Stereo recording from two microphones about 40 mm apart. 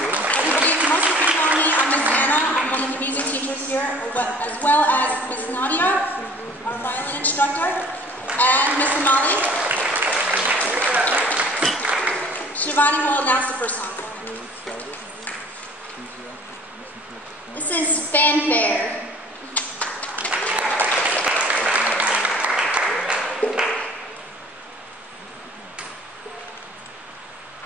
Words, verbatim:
Everybody, most of you know me. I'm Miss Anna. I'm one of the music teachers here, as well as Miss Nadia, our violin instructor, and Miss Amali. Shivani will announce the first song. This is Fanfare.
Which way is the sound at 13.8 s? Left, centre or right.
Left.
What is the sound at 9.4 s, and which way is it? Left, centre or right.
Applause, right.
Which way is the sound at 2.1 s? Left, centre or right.
Left.